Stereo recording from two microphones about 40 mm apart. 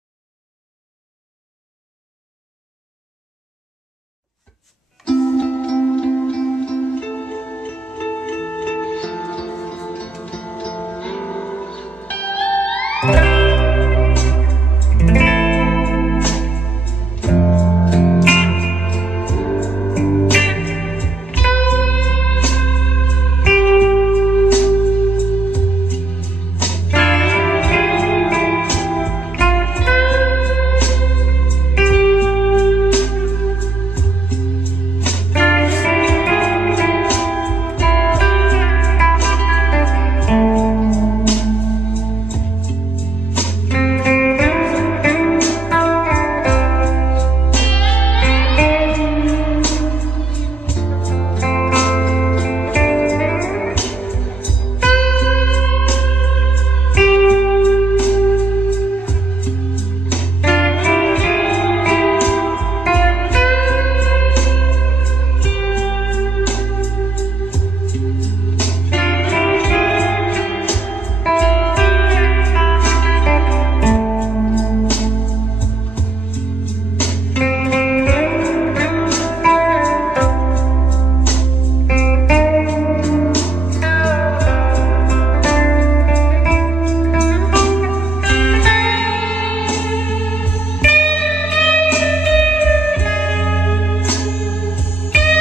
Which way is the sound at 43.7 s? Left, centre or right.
Centre.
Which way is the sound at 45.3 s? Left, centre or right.
Left.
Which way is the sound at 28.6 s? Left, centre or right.
Left.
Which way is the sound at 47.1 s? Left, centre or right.
Left.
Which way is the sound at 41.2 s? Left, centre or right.
Left.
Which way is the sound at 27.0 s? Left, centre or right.
Centre.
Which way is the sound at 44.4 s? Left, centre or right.
Centre.